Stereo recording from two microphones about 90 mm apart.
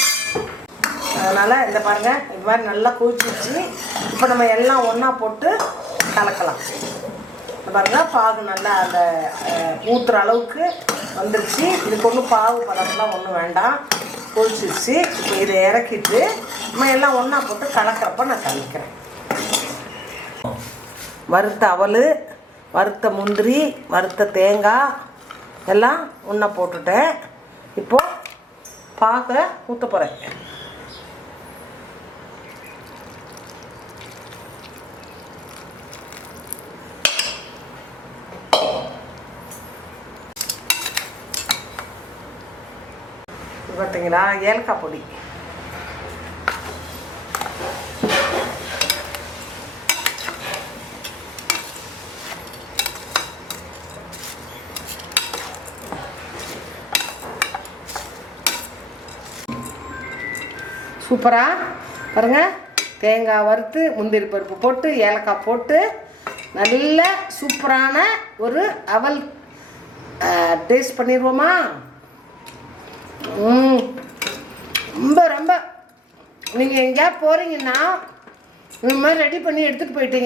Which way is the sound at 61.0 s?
50° right (ahead or behind).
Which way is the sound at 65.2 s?
50° right (ahead or behind).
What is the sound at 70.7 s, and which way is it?
Speech, 60° right (ahead or behind).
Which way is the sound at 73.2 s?
50° right (ahead or behind).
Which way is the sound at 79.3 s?
50° right (ahead or behind).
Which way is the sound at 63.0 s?
50° right (ahead or behind).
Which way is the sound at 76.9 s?
50° right (ahead or behind).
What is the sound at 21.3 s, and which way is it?
A woman's voice, 25° right (ahead or behind).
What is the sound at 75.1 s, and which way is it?
Speech, 55° right (ahead or behind).